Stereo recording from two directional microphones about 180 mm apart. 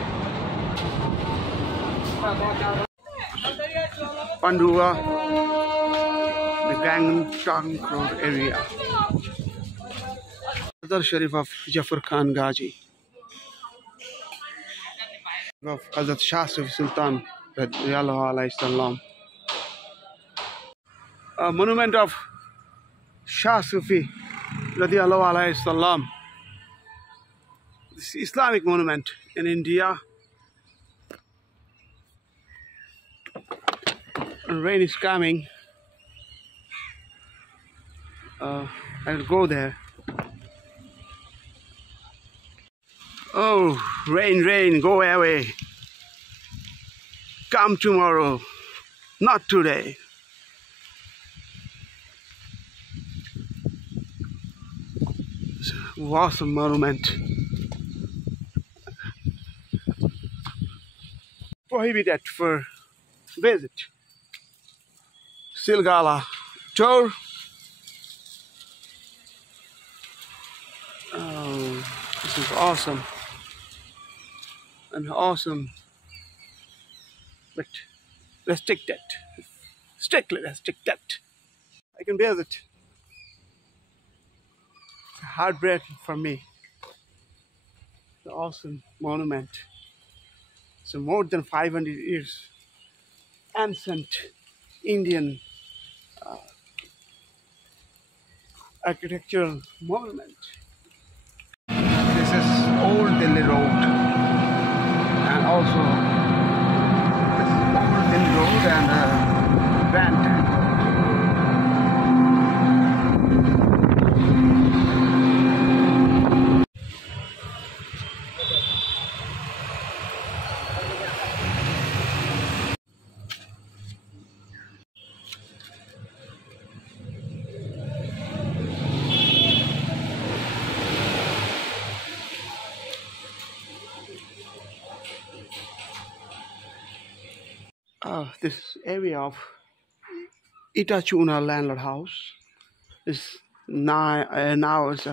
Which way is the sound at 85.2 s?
10° right (ahead or behind).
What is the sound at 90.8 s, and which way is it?
A man's voice, 5° right (ahead or behind).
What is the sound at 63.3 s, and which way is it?
Cricket, 5° right (ahead or behind).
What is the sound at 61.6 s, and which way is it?
Speech, 10° left (ahead or behind).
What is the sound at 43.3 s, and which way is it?
Speech, 5° right (ahead or behind).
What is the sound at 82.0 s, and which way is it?
Speech, 15° right (ahead or behind).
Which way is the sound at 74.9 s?
5° left (ahead or behind).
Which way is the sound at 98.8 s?
10° right (ahead or behind).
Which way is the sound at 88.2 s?
5° right (ahead or behind).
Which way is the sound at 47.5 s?
5° left (ahead or behind).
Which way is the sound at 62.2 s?
10° left (ahead or behind).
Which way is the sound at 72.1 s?
30° left (ahead or behind).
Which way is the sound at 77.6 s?
5° right (ahead or behind).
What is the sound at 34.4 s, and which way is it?
Speech, 10° right (ahead or behind).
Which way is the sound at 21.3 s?
5° left (ahead or behind).